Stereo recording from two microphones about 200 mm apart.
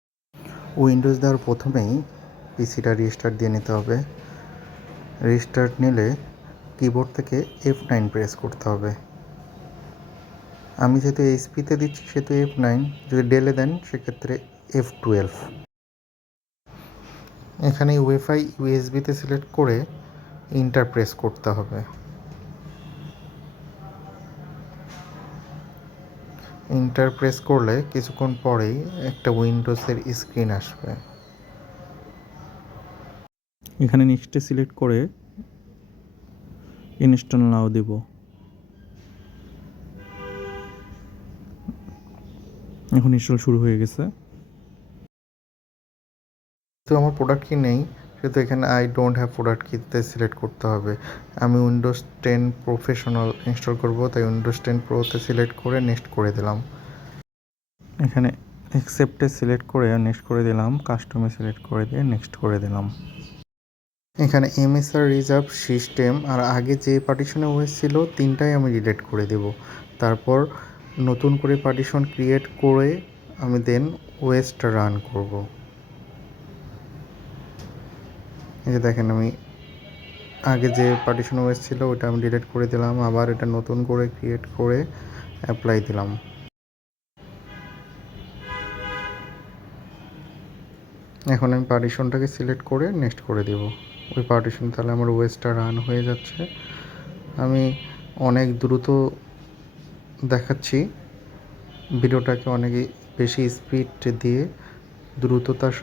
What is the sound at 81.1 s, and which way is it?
Speech, 10° left (ahead or behind).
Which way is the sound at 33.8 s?
20° left (ahead or behind).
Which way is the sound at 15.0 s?
15° left (ahead or behind).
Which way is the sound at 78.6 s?
10° left (ahead or behind).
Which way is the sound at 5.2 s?
15° left (ahead or behind).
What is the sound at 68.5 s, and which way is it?
Speech, 10° left (ahead or behind).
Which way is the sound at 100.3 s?
10° left (ahead or behind).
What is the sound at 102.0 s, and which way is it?
Speech, 5° left (ahead or behind).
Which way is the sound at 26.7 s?
10° left (ahead or behind).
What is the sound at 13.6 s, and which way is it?
Speech, centre (ahead or behind).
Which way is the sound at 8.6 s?
20° left (ahead or behind).